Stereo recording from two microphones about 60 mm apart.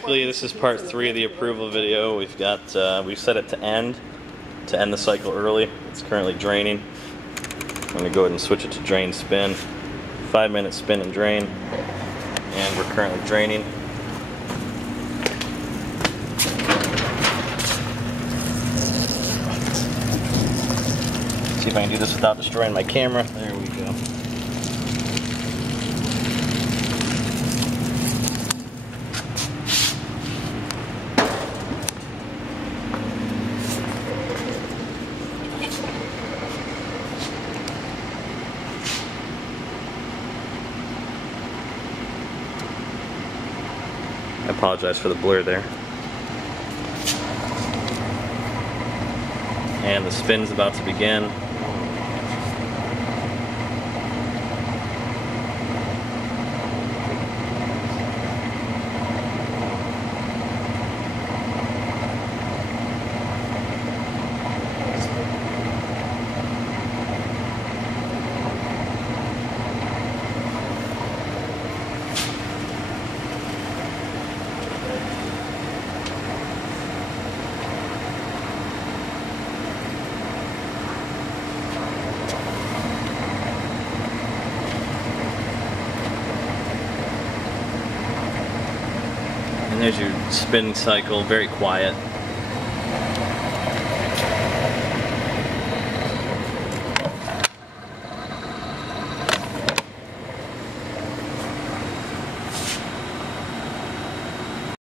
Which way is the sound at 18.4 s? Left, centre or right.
Right.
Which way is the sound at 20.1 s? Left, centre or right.
Left.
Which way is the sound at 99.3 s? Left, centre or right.
Centre.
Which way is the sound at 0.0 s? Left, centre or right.
Centre.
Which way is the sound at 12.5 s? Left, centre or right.
Centre.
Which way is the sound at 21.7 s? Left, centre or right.
Right.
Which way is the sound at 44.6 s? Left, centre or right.
Right.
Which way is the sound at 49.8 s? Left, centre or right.
Centre.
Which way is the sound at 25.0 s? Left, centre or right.
Centre.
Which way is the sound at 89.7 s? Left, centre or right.
Centre.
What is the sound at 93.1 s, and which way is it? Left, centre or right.
Vehicle, centre.